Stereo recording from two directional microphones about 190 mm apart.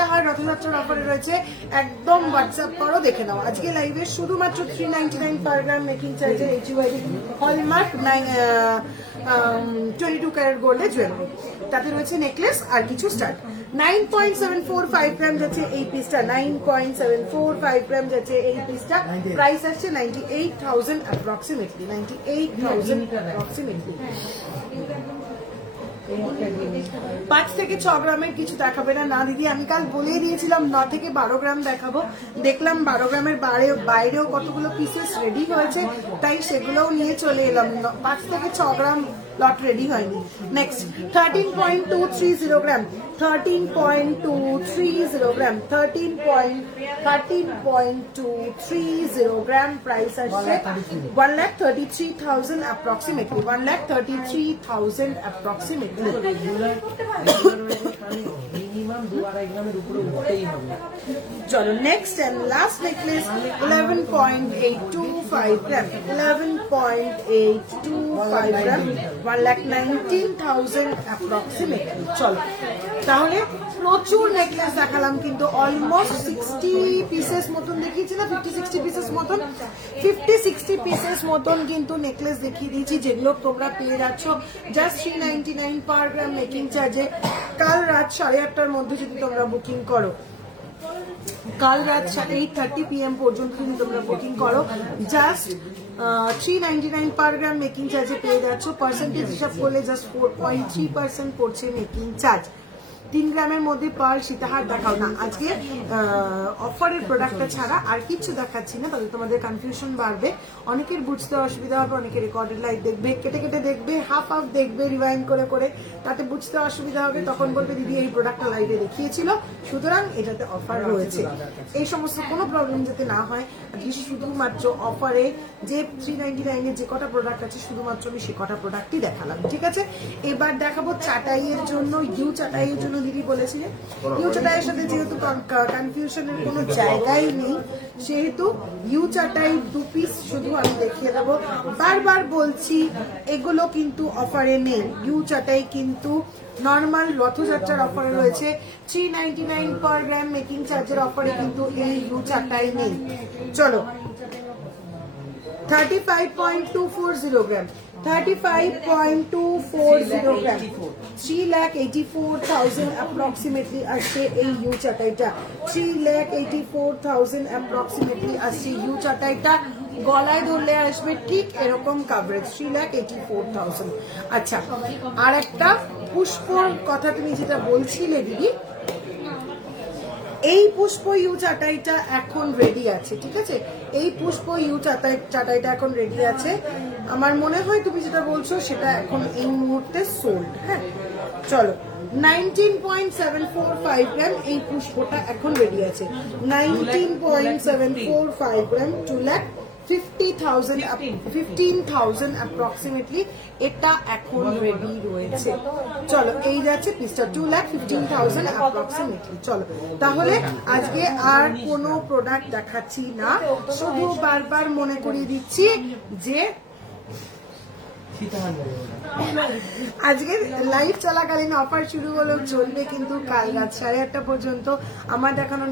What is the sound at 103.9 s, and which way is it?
A woman's voice, 20° right (ahead or behind).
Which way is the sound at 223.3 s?
20° right (ahead or behind).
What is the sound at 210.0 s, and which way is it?
A woman's voice, 25° right (ahead or behind).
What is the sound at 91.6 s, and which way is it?
A woman's voice, 20° right (ahead or behind).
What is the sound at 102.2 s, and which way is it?
A woman's voice, 15° right (ahead or behind).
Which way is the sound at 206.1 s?
25° right (ahead or behind).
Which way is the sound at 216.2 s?
25° right (ahead or behind).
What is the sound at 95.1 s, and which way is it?
A woman's voice, 20° right (ahead or behind).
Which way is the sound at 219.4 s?
20° right (ahead or behind).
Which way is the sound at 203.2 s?
25° right (ahead or behind).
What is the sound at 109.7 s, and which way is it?
A woman's voice, 20° right (ahead or behind).